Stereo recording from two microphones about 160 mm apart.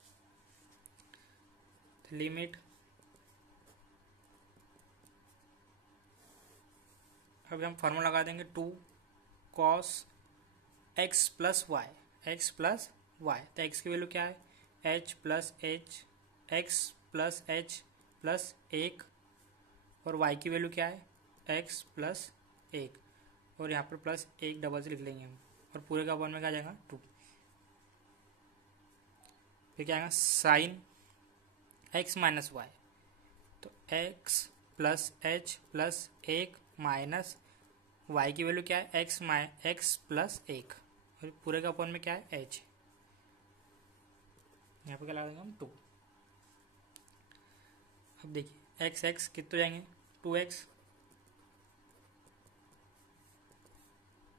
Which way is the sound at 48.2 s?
90° right.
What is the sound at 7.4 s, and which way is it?
Speech, 90° right.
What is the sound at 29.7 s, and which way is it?
Speech, 70° right (ahead or behind).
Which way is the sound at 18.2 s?
80° right.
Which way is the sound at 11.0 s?
85° right.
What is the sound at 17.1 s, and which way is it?
Speech, 85° right.